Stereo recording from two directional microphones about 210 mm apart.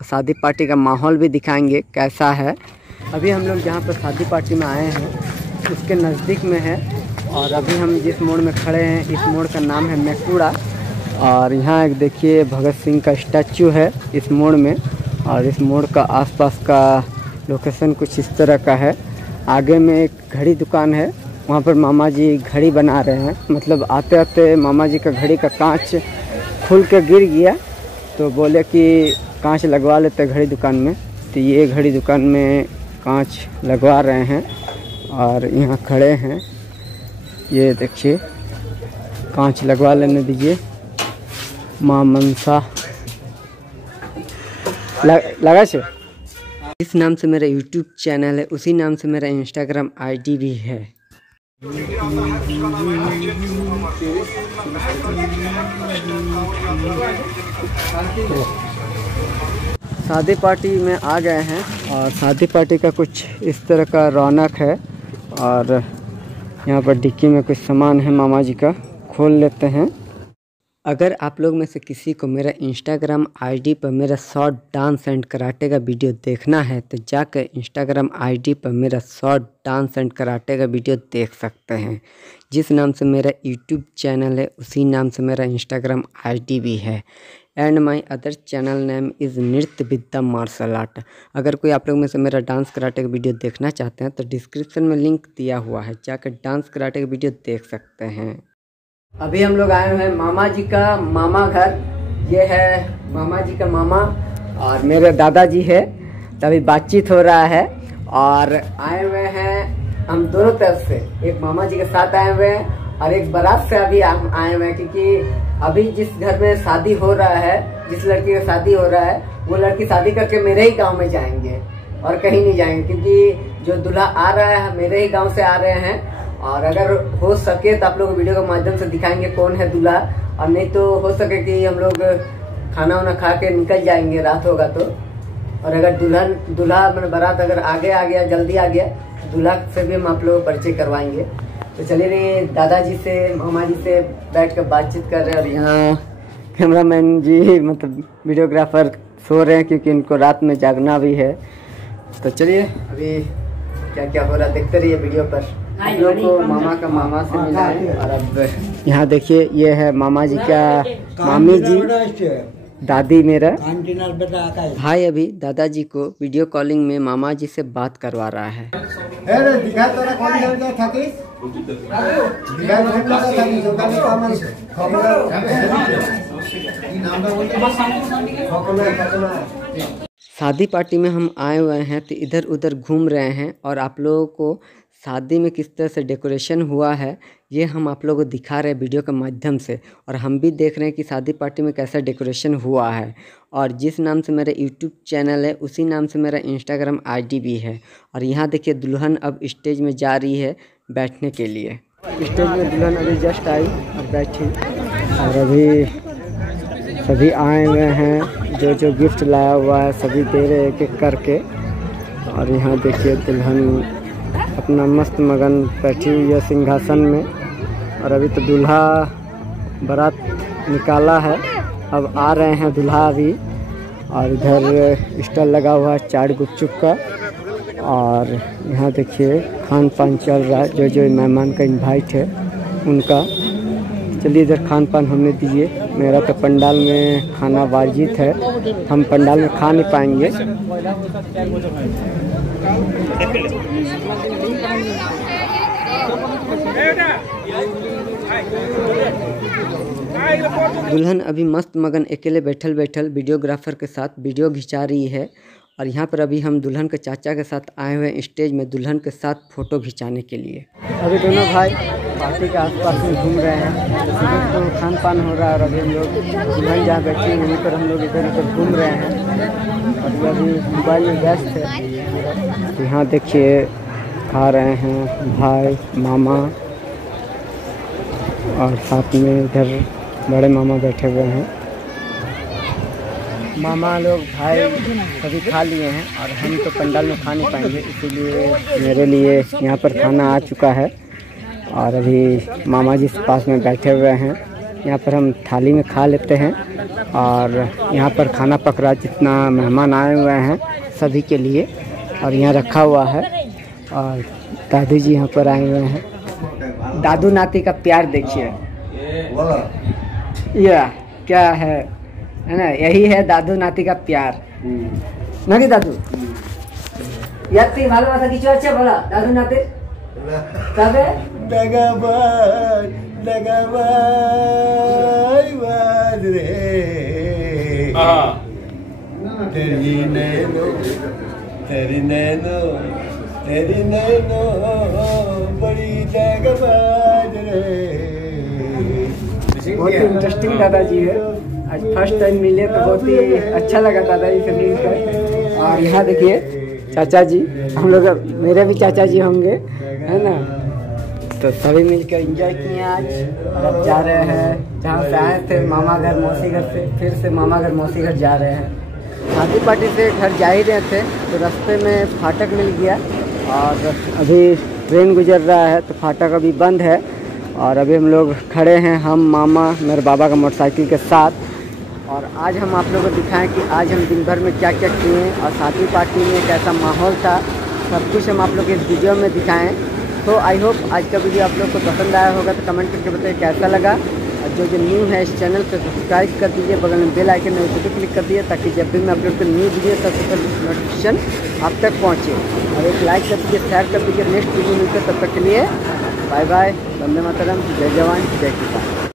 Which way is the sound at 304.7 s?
10° right (ahead or behind).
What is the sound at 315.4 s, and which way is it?
Speech, 15° left (ahead or behind).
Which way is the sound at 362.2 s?
5° left (ahead or behind).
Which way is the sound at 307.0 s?
5° left (ahead or behind).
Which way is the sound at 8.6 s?
5° right (ahead or behind).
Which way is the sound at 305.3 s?
10° right (ahead or behind).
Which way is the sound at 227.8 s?
15° right (ahead or behind).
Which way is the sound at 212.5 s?
10° right (ahead or behind).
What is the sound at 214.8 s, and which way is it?
Speech, 5° right (ahead or behind).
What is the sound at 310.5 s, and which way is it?
Speech, 5° left (ahead or behind).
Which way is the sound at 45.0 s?
5° right (ahead or behind).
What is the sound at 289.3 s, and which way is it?
Speech, 5° right (ahead or behind).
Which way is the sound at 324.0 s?
10° right (ahead or behind).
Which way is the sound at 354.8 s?
10° right (ahead or behind).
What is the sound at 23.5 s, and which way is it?
Speech, 10° left (ahead or behind).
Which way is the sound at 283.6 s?
10° right (ahead or behind).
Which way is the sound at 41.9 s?
Centre (ahead or behind).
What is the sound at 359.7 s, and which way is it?
Speech, centre (ahead or behind).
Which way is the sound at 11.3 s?
5° right (ahead or behind).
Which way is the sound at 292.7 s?
10° right (ahead or behind).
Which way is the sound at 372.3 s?
Centre (ahead or behind).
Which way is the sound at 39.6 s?
Centre (ahead or behind).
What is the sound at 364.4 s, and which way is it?
Speech, 10° right (ahead or behind).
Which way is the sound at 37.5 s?
5° left (ahead or behind).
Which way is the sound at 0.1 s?
5° left (ahead or behind).